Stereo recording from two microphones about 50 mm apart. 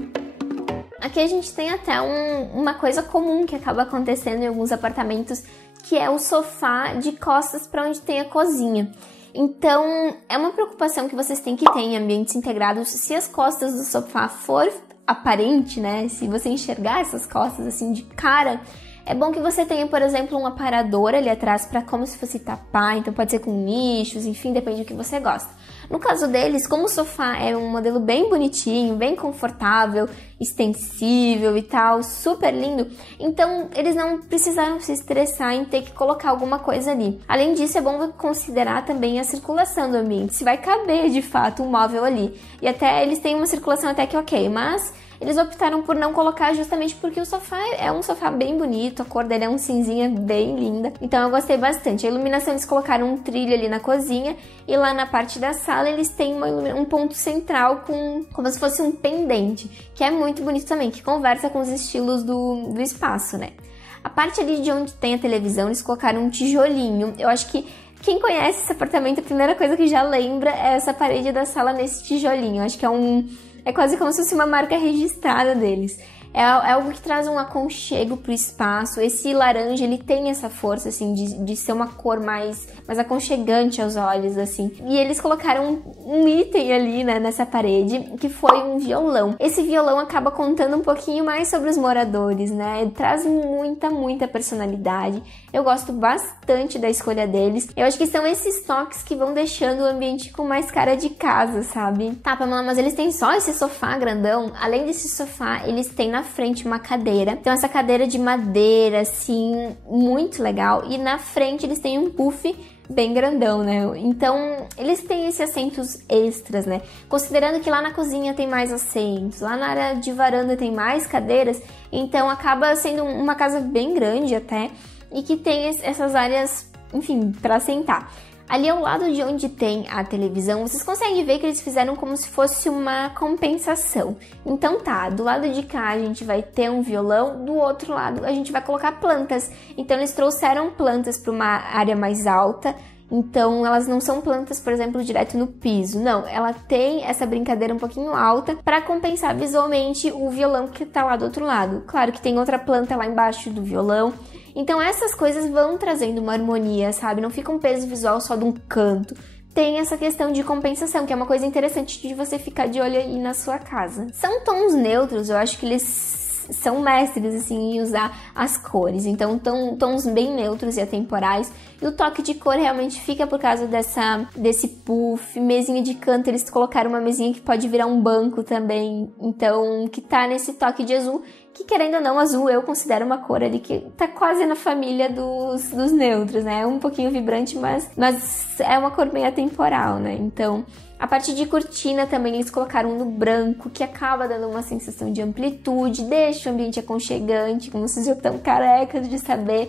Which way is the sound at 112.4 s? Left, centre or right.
Left.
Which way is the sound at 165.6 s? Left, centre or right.
Left.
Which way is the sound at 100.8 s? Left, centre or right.
Left.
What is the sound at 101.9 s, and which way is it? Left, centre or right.
A woman's voice, centre.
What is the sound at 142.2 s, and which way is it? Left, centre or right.
A woman's voice, left.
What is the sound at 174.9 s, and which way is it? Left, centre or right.
Music, centre.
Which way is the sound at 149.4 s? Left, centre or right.
Left.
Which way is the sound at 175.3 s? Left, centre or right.
Centre.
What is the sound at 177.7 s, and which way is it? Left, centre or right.
A woman's voice, left.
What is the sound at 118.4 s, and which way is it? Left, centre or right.
A woman's voice, left.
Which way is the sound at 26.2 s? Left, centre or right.
Centre.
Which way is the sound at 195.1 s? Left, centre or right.
Left.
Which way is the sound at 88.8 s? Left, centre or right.
Left.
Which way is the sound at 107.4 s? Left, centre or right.
Left.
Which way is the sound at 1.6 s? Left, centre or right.
Left.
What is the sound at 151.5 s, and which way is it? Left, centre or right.
A woman's voice, centre.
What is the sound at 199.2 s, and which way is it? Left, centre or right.
A woman's voice, centre.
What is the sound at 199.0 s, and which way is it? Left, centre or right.
A woman's voice, left.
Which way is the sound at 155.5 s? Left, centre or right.
Left.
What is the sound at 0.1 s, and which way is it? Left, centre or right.
Music, centre.